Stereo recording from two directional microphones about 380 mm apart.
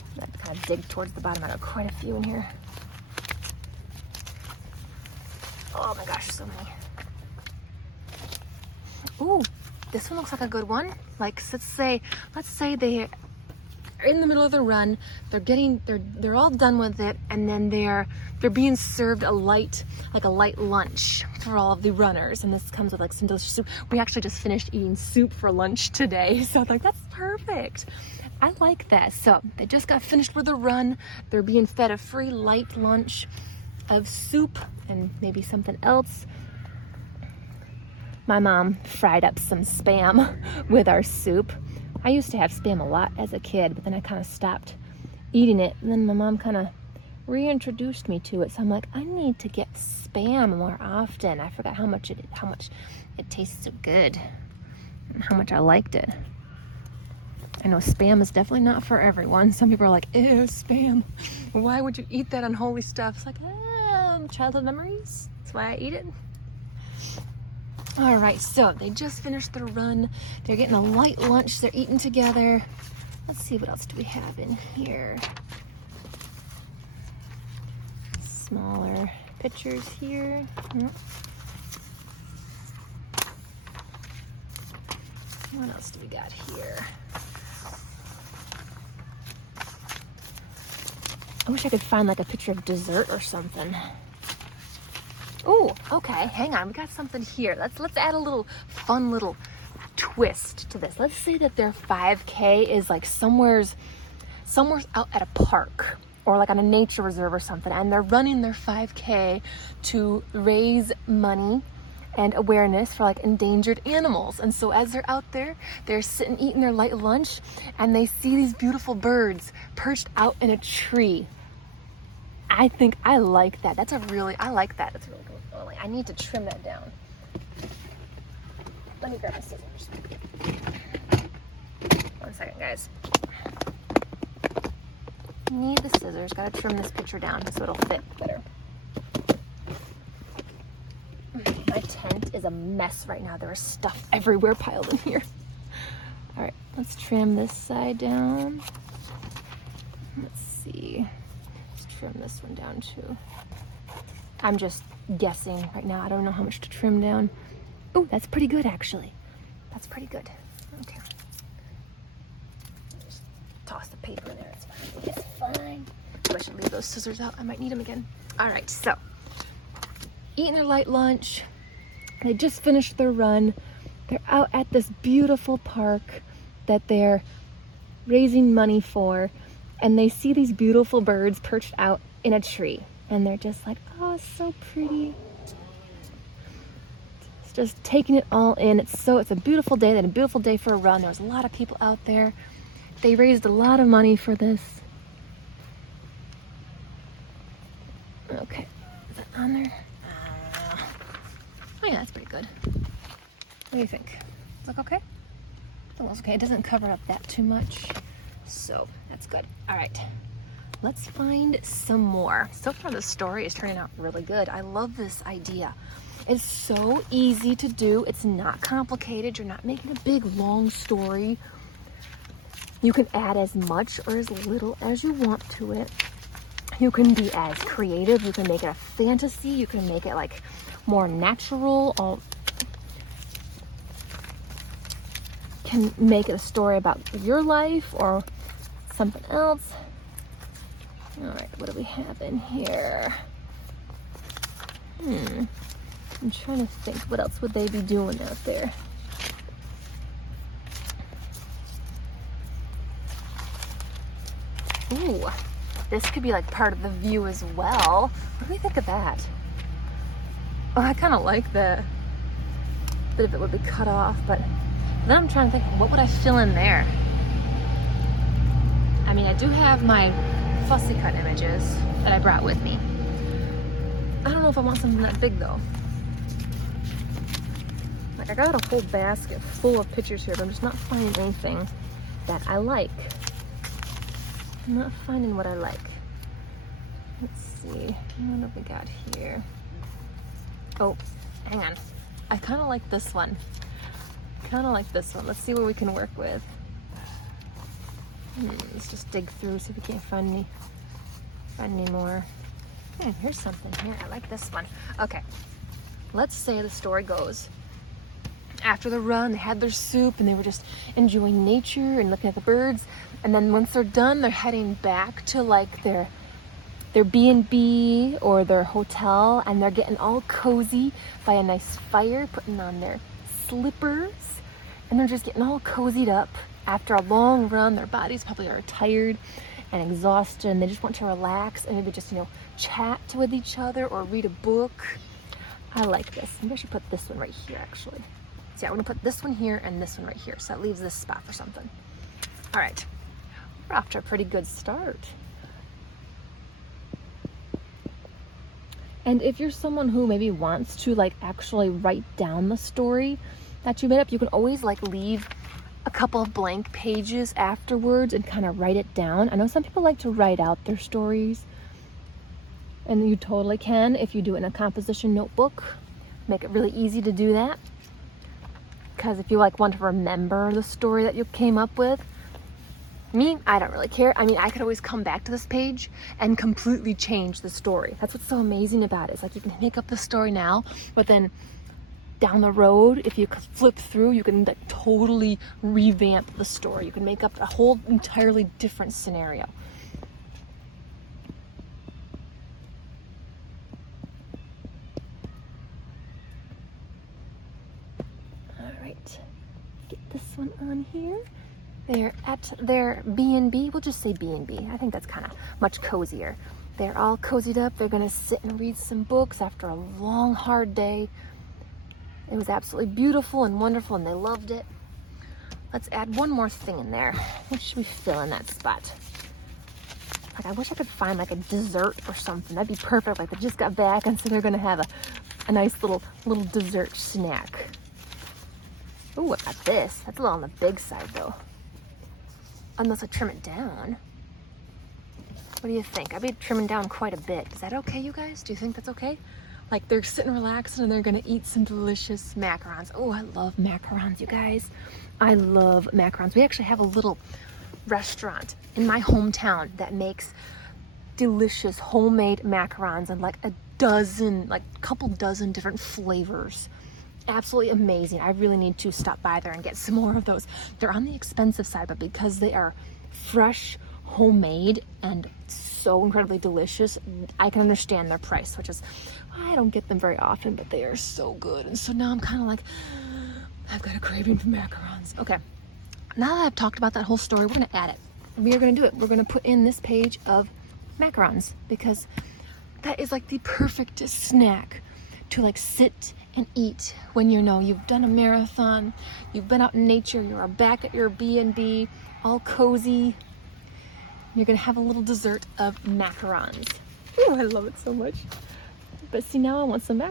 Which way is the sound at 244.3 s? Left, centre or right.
Centre.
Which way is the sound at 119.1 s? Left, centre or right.
Centre.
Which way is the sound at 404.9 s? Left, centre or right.
Centre.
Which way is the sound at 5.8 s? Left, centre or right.
Centre.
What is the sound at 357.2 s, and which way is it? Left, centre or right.
Speech, centre.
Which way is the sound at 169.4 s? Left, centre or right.
Centre.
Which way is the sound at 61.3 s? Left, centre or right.
Right.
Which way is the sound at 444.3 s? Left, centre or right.
Right.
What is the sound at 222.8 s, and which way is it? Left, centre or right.
Speech, centre.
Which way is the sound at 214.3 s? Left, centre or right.
Centre.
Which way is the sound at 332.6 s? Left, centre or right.
Centre.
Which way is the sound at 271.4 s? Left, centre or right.
Centre.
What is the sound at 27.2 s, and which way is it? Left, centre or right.
Speech, centre.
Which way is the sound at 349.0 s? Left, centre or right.
Centre.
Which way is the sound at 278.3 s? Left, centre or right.
Centre.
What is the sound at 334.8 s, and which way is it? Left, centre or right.
Duck, centre.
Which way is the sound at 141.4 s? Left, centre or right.
Centre.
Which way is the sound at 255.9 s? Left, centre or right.
Centre.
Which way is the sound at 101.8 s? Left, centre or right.
Centre.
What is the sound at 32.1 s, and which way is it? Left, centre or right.
Speech, centre.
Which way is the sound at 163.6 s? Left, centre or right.
Centre.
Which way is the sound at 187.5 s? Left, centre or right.
Centre.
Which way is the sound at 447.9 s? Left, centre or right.
Centre.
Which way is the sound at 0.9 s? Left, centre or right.
Centre.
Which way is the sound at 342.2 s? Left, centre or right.
Centre.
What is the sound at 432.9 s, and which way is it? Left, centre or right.
A woman's voice, centre.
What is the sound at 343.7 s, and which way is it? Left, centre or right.
Speech, centre.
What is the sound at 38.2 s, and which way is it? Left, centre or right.
Speech, centre.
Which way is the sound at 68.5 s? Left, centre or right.
Centre.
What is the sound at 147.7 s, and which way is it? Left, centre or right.
Speech, centre.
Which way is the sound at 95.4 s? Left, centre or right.
Centre.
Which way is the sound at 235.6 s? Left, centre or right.
Centre.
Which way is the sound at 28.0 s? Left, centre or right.
Centre.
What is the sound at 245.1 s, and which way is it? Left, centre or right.
Speech, centre.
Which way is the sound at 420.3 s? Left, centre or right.
Centre.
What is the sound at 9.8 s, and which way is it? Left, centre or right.
A woman's voice, centre.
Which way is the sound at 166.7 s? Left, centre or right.
Centre.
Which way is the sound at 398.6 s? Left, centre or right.
Centre.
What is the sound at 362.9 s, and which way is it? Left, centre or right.
Speech, centre.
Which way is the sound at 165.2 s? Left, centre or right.
Centre.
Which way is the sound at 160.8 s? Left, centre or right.
Centre.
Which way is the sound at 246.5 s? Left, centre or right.
Centre.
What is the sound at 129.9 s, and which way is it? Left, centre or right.
Vehicle, right.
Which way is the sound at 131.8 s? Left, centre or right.
Right.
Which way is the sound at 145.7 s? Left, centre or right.
Centre.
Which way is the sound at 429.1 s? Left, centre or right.
Centre.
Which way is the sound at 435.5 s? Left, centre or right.
Centre.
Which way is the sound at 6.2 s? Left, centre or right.
Centre.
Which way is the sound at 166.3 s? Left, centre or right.
Centre.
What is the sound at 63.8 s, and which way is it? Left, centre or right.
Cat, centre.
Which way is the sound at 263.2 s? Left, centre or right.
Centre.